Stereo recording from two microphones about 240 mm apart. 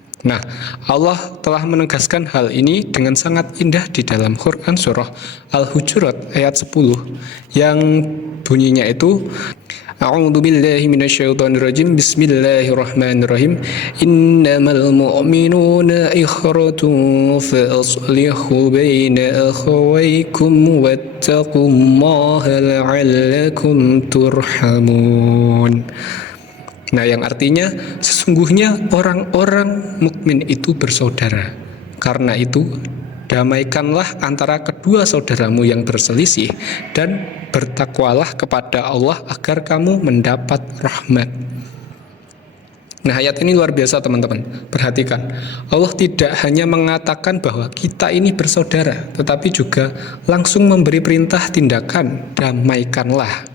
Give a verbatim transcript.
Nah, Allah telah menegaskan hal ini dengan sangat indah di dalam Quran surah Al-Hujurat ayat sepuluh yang bunyinya itu A'udzubillahi minasyaitonirrajim. Bismillahirrahmanirrahim. Innamal mu'minuna ikhratun fa'aslihu baina akhawaykum wattaqullaha la'allakum turhamun. Nah, yang artinya sesungguhnya orang-orang mukmin itu bersaudara. Karena itu damaikanlah antara kedua saudaramu yang berselisih dan bertakwalah kepada Allah agar kamu mendapat rahmat. Nah, ayat ini luar biasa teman-teman. Perhatikan, Allah tidak hanya mengatakan bahwa kita ini bersaudara, tetapi juga langsung memberi perintah tindakan, damaikanlah.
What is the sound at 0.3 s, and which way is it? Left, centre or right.
A man's voice, left.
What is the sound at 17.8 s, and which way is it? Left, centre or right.
Music, left.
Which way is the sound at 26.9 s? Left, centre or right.
Left.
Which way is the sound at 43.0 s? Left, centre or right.
Left.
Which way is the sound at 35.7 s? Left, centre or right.
Left.